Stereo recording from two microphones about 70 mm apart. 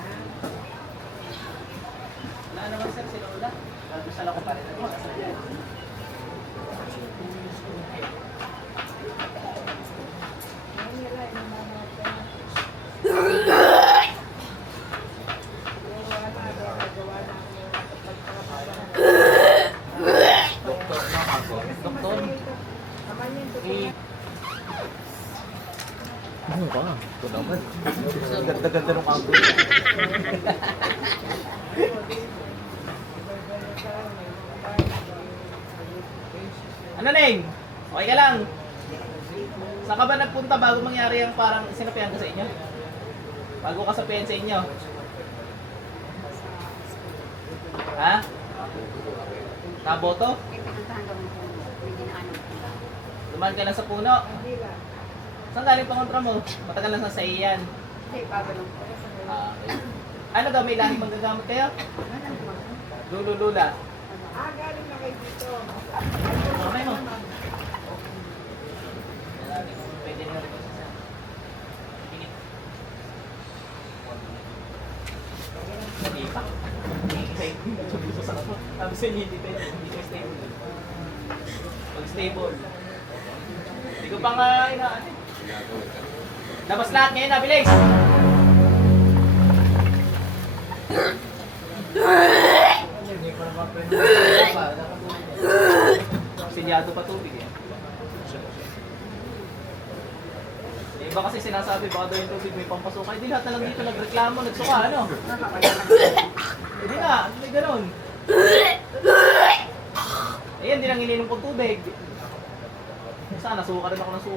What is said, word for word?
Wala naman sir, si Lola. Nagdasal ako pa rin na dito sa iyo. Ano ba? Ito naman. Ganda-ganda ng angle. Ano Neng? Okay ka lang? Saan ka ba nagpunta bago mangyari yung parang sinapihan ko sa inyo? Bago ka sapihan sa inyo? Ha? Kaboto? Lumaan ka lang sa puno? Saan galing pangontra mo? Matagal lang sa sayo yan. Hindi, bago lang po. Ah, okay. Ano daw, may lahing manggagamot kayo? Lulu-lula. Ah, galing na kayo dito. Kamay mo. Pwede na rin sa pinit. Nalipak. Gusto sa ako. Sabi sa inyo, hindi ko stable. Pag stable. Hindi ko pa nga inaan eh. Labas lahat ngayon na, bilis! Sinyado pa tubig eh. Iba kasi sinasabi, baka daw yung tubig may pampasukay. Hindi lahat na lang dito nagreklamo, nagsuka, ano? Hindi na, hindi ganun. Ayan, hindi lang ininom pong tubig. Sana, suka rin ako ng suka.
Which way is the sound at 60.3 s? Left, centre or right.
Right.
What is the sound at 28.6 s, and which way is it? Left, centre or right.
Speech, right.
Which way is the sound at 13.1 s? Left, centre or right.
Centre.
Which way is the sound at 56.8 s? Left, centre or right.
Right.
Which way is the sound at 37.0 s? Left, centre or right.
Right.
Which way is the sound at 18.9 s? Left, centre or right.
Centre.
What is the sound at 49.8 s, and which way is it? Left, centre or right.
A woman's voice, right.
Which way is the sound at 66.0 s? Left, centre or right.
Right.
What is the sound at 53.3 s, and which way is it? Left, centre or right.
A man's voice, right.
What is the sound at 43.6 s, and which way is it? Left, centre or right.
Speech, right.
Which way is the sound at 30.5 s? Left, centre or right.
Right.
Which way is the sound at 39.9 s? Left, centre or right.
Right.